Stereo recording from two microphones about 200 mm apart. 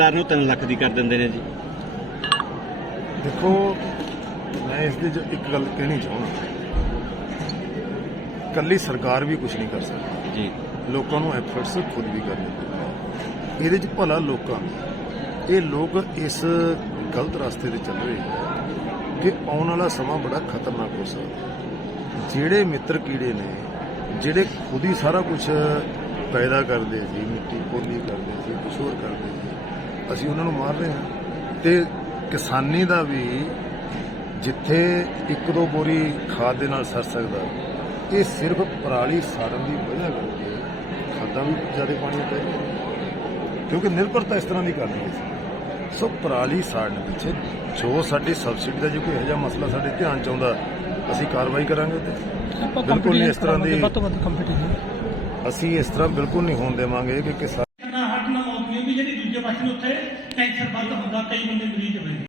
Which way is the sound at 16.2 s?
15° right (ahead or behind).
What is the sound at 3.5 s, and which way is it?
A man's voice, 30° right (ahead or behind).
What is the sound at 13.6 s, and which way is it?
A man's voice, 15° right (ahead or behind).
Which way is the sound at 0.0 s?
35° right (ahead or behind).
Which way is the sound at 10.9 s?
15° right (ahead or behind).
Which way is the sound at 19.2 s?
15° right (ahead or behind).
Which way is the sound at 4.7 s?
15° right (ahead or behind).